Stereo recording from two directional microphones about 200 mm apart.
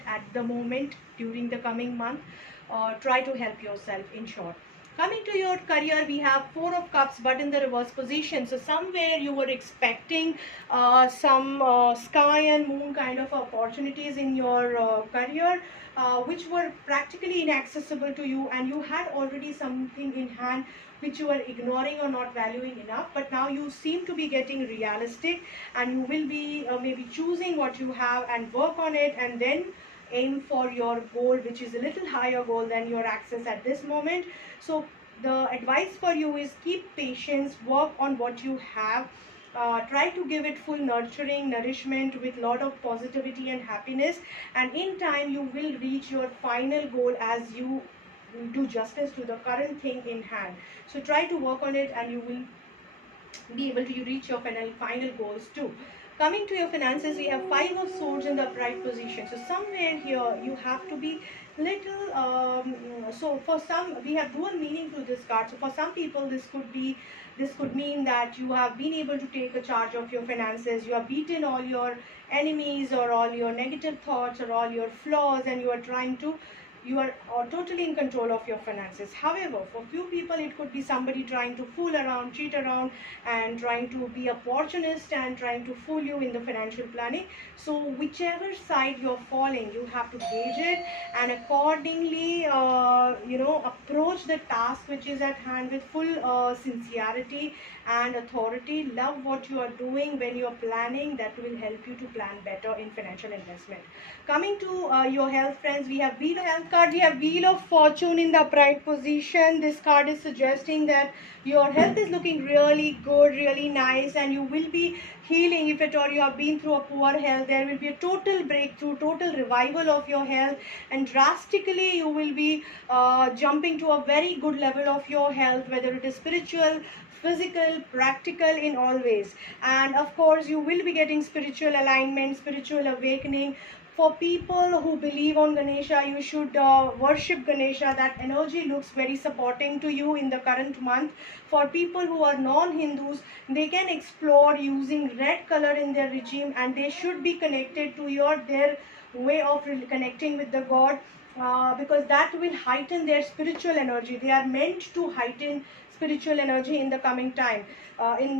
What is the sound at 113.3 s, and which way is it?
A woman's voice, 45° left (ahead or behind).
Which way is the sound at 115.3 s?
55° left (ahead or behind).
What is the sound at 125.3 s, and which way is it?
A woman's voice, 55° left (ahead or behind).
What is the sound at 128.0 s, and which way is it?
A woman's voice, 55° left (ahead or behind).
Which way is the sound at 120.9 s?
55° left (ahead or behind).